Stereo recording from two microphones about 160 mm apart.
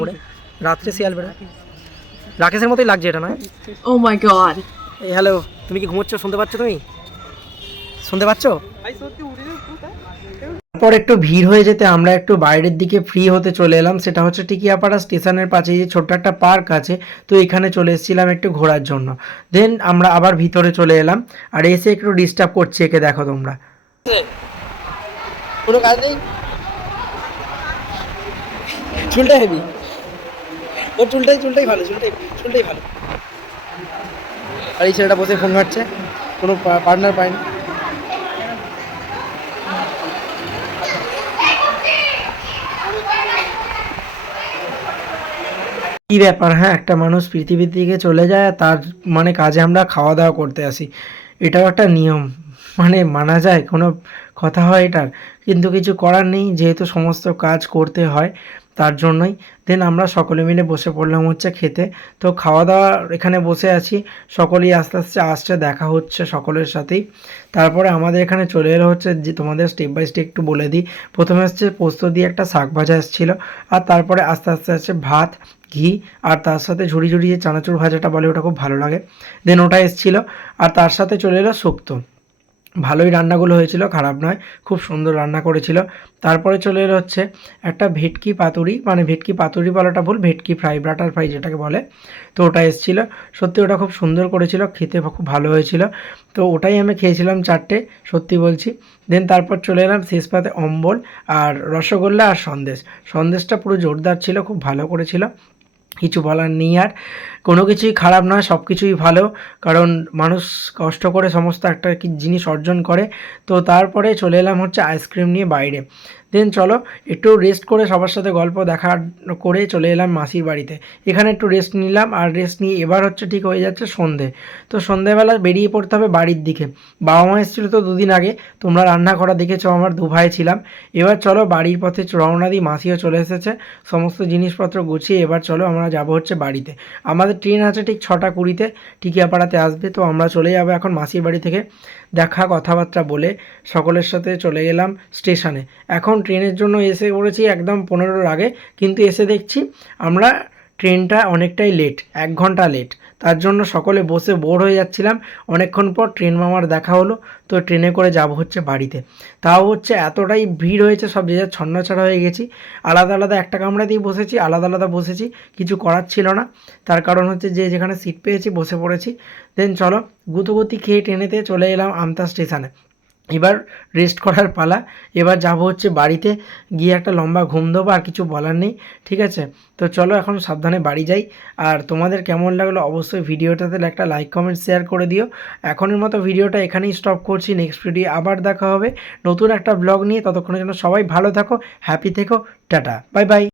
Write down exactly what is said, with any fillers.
করে রাত্রে শিয়াল বেড়া রাকেশের মতোই লাগছে এটা নয়? ও মাই গড। এই হ্যালো, তুমি কি ঘুমোচ্ছ? শুনতে পাচ্ছ? তুমি শুনতে পাচ্ছ? তারপর একটু ভিড় হয়ে যেতে আমরা একটু বাইরের দিকে ফ্রি হতে চলে এলাম। সেটা হচ্ছে টিকিয়াপাড়া স্টেশনের পাশে যে ছোট্ট একটা পার্ক আছে, তো এখানে চলে এসেছিলাম একটু ঘোরার জন্য। দেন আমরা আবার ভিতরে চলে এলাম, আর এসে একটু ডিস্টার্ব করছি একে। দেখো তোমরা, কোনো কাজ নেই, চুলটা হেভি, ওর চুলটাই চুলটাই ভালো, চুলটাই চুলটাই ভালো। আর এই ছেলেটা বসে ফোন ঘাটছে, কোনো পার্টনার পায়নি। কী ব্যাপার? হ্যাঁ, একটা মানুষ পৃথিবীর দিকে চলে যায়, তার মানে কাজে আমরা খাওয়া দাওয়া করতে আসি, এটাও একটা নিয়ম, মানে মানা যায়? কোনো কথা হয় এটার? কিন্তু কিছু করার নেই, যেহেতু সমস্ত কাজ করতে হয় তার জন্যই। দেন আমরা সকলে মিলে বসে পড়লাম হচ্ছে খেতে। তো খাওয়া দাওয়া এখানে বসে আছি, সকলেই আস্তে আস্তে আসছে, দেখা হচ্ছে সকলের সাথেই। তারপরে আমাদের এখানে চলে এলো হচ্ছে, যে তোমাদের স্টেপ বাই স্টেপ একটু বলে দিই। প্রথমে হচ্ছে পোস্ত দিয়ে একটা শাক ভাজা এসেছিলো, আর তারপরে আস্তে আস্তে আসছে ভাত, ঘি, আর তার সাথে ঝুড়ি ঝুড়ি যে চানাচুর ভাজাটা বলে, ওটা খুব ভালো লাগে। দেন ওটা এসেছিলো, আর তার সাথে চলে এলো শুক্তো। ভালোই রান্নাগুলো হয়েছিল, খারাপ নয়, খুব সুন্দর রান্না করেছিল। তারপরে চলে এলো হচ্ছে একটা ভেটকি পাতুরি, মানে ভেটকি পাতুরি বলাটা ভুল, ভেটকি ফ্রাই, বাটার ফ্রাই যেটাকে বলে, তো ওটা এসেছিলো। সত্যি ওটা খুব সুন্দর করেছিল, খেতে খুব ভালো হয়েছিল। তো ওটাই আমি খেয়েছিলাম চারটে, সত্যি বলছি। দেন তারপর চলে এলাম শেষ পাতে অম্বল আর রসগোল্লা আর সন্দেশ। সন্দেশটা পুরো জোরদার ছিল, খুব ভালো করেছিল, কিছু বলার নেই। আর কোনো কিছুই খারাপ নয়, সব কিছুই ভালো, কারণ মানুষ কষ্ট করে সমস্ত একটা কি জিনিস অর্জন করে। তো তারপরে চলে এলাম হচ্ছে আইসক্রিম নিয়ে বাইরে। দেন চলো একটু রেস্ট করে সবার সাথে গল্প দেখা করে চলে এলাম মাসির বাড়িতে। এখানে একটু রেস্ট নিলাম, আর রেস্ট নিয়ে এবার হচ্ছে ঠিক হয়ে যাচ্ছে সন্ধে। তো সন্ধেবেলা বেরিয়ে পড়তে হবে বাড়ির দিকে। বাবা মা এসেছিলো তো দুদিন আগে, তোমরা রান্না করা দেখেছো, আমার দু ভাই ছিলাম। এবার চলো বাড়ির পথে রওনা দিই, মাসিও চলে এসেছে, সমস্ত জিনিসপত্র গুছিয়ে এবার চলো আমরা যাব হচ্ছে বাড়িতে। আমাদের ট্রেন আছে ঠিক ছটা কুড়িতে, টিকিয়াপাড়াতে আসবে। তো আমরা চলে যাবো এখন মাসির বাড়ি থেকে দেখা কথাবার্তা বলে সকলের সাথে চলে গেলাম স্টেশনে। এখন ট্রেনের জন্য এসে পড়েছি একদম পনেরোর আগে, কিন্তু এসে দেখছি আমরা ট্রেনটা অনেকটাই লেট, এক ঘন্টা লেট। তার জন্য সকলে বসে বোর হয়ে যাচ্ছিলাম। অনেকক্ষণ পর ট্রেন মামার দেখা হলো, তো ট্রেনে করে যাব হচ্ছে বাড়িতে। তাও হচ্ছে এতটাই ভিড় হয়েছে, সব যে যার ছন্নছাড়া হয়ে গেছি। আলাদা আলাদা একটা কামরাতেই বসেছি, আলাদা আলাদা বসেছি, কিছু করার ছিল না। তার কারণ হচ্ছে যে যেখানে সিট পেয়েছি বসে পড়েছি। দেন চলো গুতুগুতি খেয়ে ট্রেনেতে চলে এলাম আমতা স্টেশনে। এবার রেস্ট করার পালা, এবার যাব হচ্ছে বাড়িতে, গিয়ে একটা লম্বা ঘুম দেবো, আর কিছু বলার নেই, ঠিক আছে? তো চলো এখন সাবধানে বাড়ি যাই। আর তোমাদের কেমন লাগলো অবশ্যই ভিডিওটাতে একটা লাইক কমেন্ট শেয়ার করে দিও। এখনের মতো ভিডিওটা এখানেই স্টপ করছি, নেক্সট ভিডিও আবার দেখা হবে নতুন একটা ব্লগ নিয়ে। ততক্ষণের জন্য সবাই ভালো থাকো, হ্যাপি থেকো, টাটা, বাই বাই।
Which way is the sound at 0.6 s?
15° left (ahead or behind).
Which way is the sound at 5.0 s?
20° left (ahead or behind).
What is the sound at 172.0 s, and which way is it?
Speech, 15° right (ahead or behind).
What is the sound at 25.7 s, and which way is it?
A woman's voice, 30° left (ahead or behind).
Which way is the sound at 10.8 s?
20° right (ahead or behind).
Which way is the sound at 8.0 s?
20° left (ahead or behind).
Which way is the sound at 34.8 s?
30° left (ahead or behind).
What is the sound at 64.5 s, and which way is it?
Speech, 15° right (ahead or behind).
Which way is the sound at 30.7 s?
35° left (ahead or behind).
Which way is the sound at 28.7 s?
50° left (ahead or behind).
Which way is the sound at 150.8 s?
10° right (ahead or behind).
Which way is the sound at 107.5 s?
5° right (ahead or behind).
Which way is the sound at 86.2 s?
10° right (ahead or behind).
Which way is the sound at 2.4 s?
5° left (ahead or behind).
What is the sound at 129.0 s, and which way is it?
Speech, 15° right (ahead or behind).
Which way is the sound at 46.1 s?
15° right (ahead or behind).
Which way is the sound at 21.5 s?
10° right (ahead or behind).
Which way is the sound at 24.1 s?
40° left (ahead or behind).